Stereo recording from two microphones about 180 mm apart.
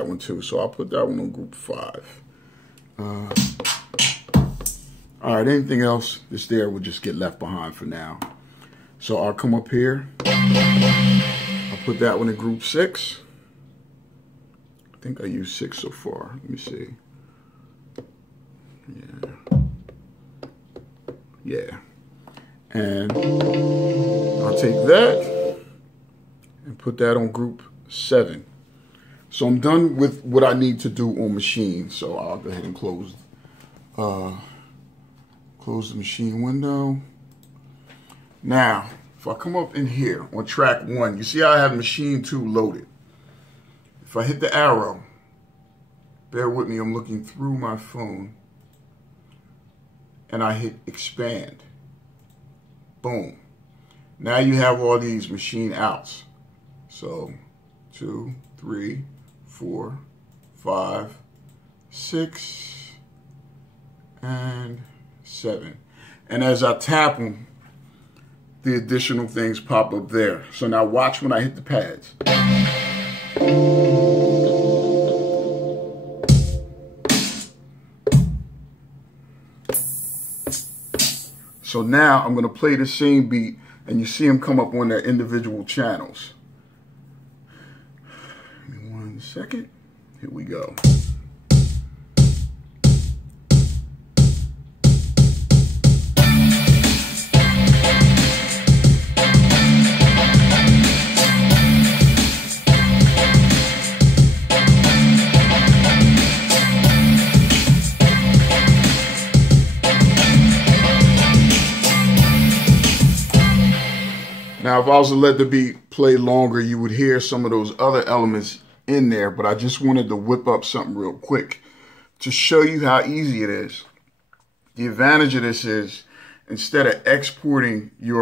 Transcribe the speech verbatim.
that one too, so I'll put that one on group five. Uh, all right, anything else that's there will just get left behind for now. So I'll come up here. I'll put that one in group six. I think I used six so far. Let me see. Yeah. Yeah. And I'll take that and put that on group seven. So I'm done with what I need to do on machine. So I'll go ahead and close, uh, close the machine window. Now, if I come up in here on track one, you see I have machine two loaded. If I hit the arrow, bear with me, I'm looking through my phone, and I hit expand. Boom. Now you have all these machine outs. So two, three, four, five, six, and seven. And as I tap them, the additional things pop up there. So now watch when I hit the pads. So now I'm going to play the same beat, and you see them come up on their individual channels. Give me one second. Here we go. Now, if I was to let the beat play longer, you would hear some of those other elements in there, but I just wanted to whip up something real quick to show you how easy it is. The advantage of this is, instead of exporting your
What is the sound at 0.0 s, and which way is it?
Speech, centre (ahead or behind).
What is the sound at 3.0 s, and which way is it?
Speech, 15° left (ahead or behind).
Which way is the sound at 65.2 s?
10° right (ahead or behind).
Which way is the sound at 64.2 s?
10° right (ahead or behind).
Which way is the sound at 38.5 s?
5° right (ahead or behind).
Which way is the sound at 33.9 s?
50° right (ahead or behind).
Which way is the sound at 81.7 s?
5° left (ahead or behind).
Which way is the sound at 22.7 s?
10° left (ahead or behind).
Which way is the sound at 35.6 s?
20° right (ahead or behind).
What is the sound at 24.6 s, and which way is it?
Speech, 5° left (ahead or behind).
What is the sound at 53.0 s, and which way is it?
Speech, 10° right (ahead or behind).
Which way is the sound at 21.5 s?
5° left (ahead or behind).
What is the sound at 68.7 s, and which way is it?
Speech, centre (ahead or behind).